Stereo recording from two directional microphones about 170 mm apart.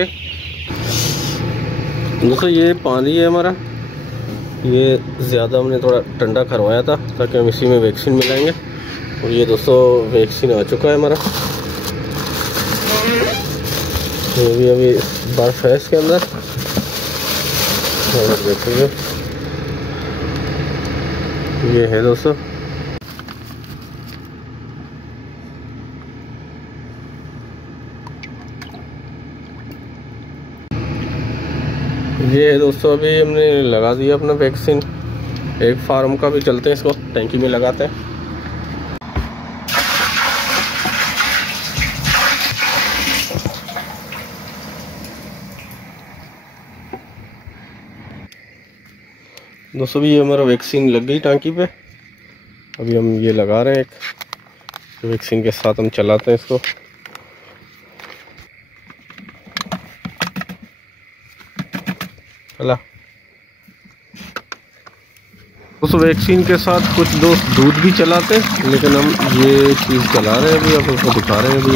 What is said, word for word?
दोस्तों ये पानी है हमारा, ये ज़्यादा हमने थोड़ा ठंडा करवाया था ताकि हम इसी में वैक्सीन मिलाएंगे। और ये दोस्तों वैक्सीन आ चुका है हमारा, ये भी अभी बर्फ़ है इसके अंदर, और देखिए ये है दोस्तों। ये है दोस्तों, अभी हमने लगा दिया अपना वैक्सीन। एक फार्म का भी चलते हैं, इसको टैंकी में लगाते हैं। दोस्तों भी ये हमारा वैक्सीन लग गई टैंकी पे। अभी हम ये लगा रहे हैं एक वैक्सीन के साथ, हम चलाते हैं इसको। चला उस वैक्सीन के साथ कुछ दोस्त दूध भी चलाते हैं, लेकिन हम ये चीज़ चला रहे हैं अभी, आप उसको दिखा रहे हैं अभी।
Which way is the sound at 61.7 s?
40° left (ahead or behind).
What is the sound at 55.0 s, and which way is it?
Speech, 5° left (ahead or behind).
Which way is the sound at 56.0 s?
5° right (ahead or behind).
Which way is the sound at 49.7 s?
5° left (ahead or behind).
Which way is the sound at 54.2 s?
20° left (ahead or behind).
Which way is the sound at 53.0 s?
20° left (ahead or behind).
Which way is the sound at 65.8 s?
Centre (ahead or behind).